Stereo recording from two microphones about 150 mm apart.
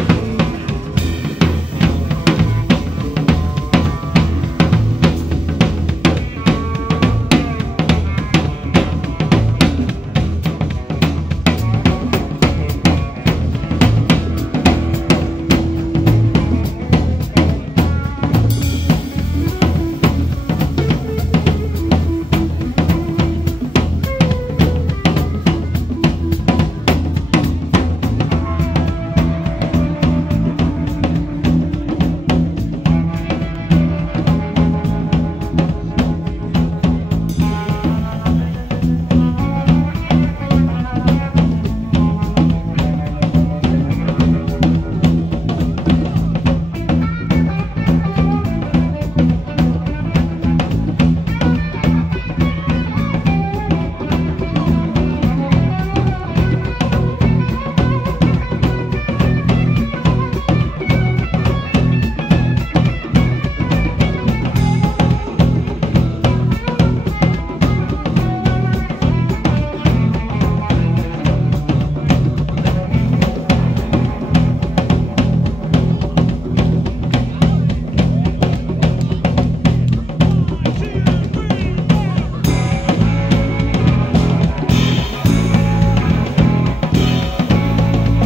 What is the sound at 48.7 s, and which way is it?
Music, 50° left (ahead or behind).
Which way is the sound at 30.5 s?
50° left (ahead or behind).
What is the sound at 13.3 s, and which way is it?
Drum, 10° left (ahead or behind).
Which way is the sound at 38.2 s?
50° left (ahead or behind).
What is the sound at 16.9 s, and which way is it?
Drum, 35° left (ahead or behind).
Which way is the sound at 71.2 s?
45° left (ahead or behind).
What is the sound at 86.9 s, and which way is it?
Music, 45° left (ahead or behind).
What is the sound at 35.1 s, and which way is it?
Music, 45° left (ahead or behind).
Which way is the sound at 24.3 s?
40° left (ahead or behind).